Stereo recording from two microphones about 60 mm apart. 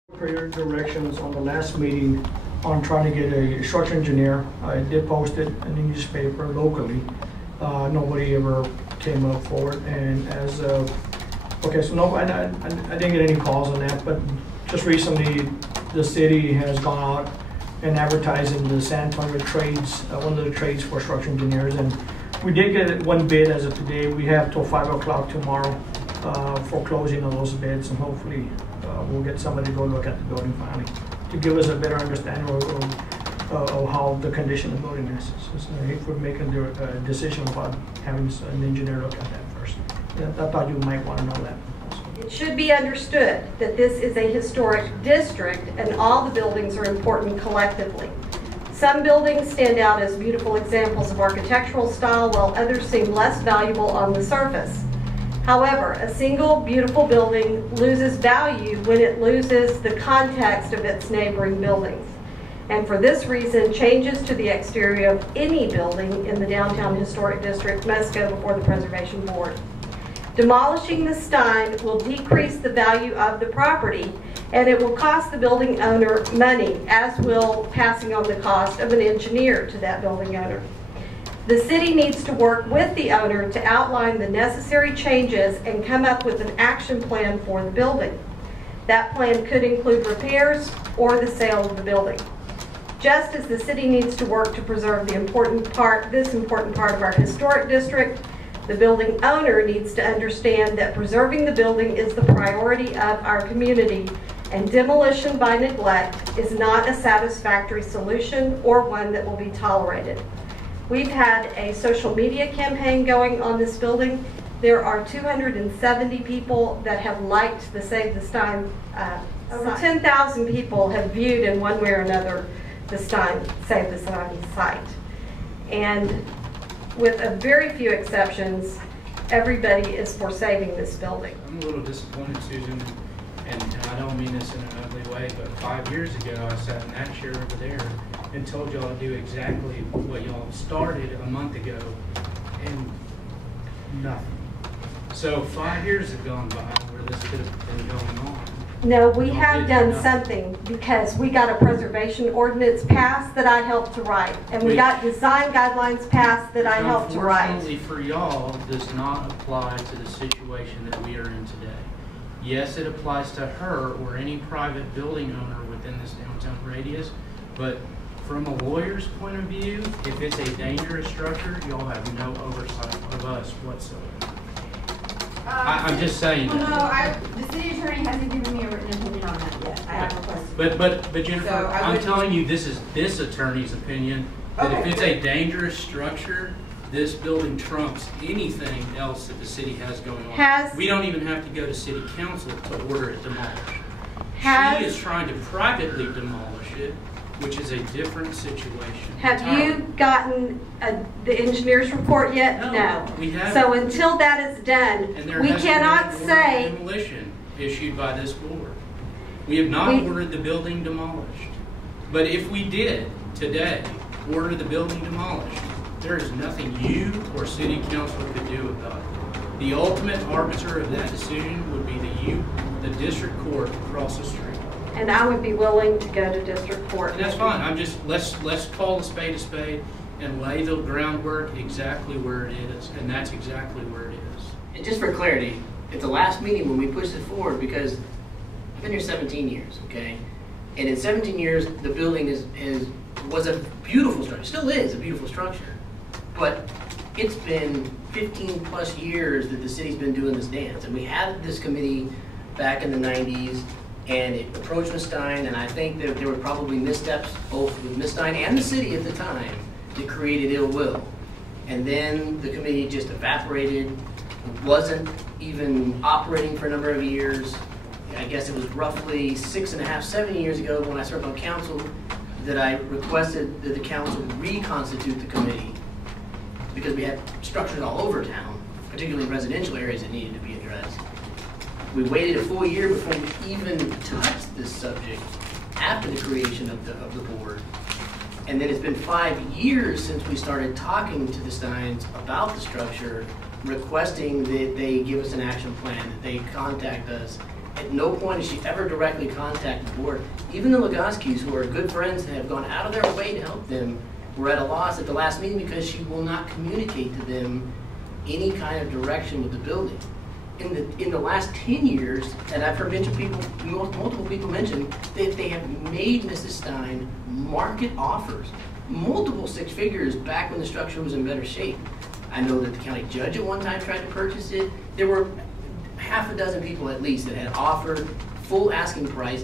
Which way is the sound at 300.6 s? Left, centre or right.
Centre.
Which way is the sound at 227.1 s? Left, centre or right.
Centre.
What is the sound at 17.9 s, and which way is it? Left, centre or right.
Speech, right.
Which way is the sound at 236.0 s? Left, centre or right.
Centre.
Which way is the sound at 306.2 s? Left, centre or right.
Centre.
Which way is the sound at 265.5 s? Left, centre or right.
Centre.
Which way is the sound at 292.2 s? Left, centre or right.
Centre.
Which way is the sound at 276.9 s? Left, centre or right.
Centre.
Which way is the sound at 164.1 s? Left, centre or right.
Centre.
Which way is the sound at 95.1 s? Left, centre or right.
Centre.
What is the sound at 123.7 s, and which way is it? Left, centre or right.
A woman's voice, centre.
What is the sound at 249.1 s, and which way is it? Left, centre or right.
Speech, centre.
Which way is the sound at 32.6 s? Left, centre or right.
Right.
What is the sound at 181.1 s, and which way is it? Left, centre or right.
Speech, centre.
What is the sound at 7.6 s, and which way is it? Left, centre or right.
Speech, centre.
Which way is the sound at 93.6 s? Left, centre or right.
Centre.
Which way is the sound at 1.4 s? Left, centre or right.
Centre.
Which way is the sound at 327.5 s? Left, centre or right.
Centre.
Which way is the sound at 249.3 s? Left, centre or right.
Centre.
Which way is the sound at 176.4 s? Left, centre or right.
Right.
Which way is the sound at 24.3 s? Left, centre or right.
Centre.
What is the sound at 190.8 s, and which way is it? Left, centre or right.
A man's voice, centre.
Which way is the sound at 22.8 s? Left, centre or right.
Right.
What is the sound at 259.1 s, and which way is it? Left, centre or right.
Speech, centre.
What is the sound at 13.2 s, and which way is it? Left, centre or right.
Speech, right.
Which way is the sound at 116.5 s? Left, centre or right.
Centre.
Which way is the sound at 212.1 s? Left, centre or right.
Centre.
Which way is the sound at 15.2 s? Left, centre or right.
Right.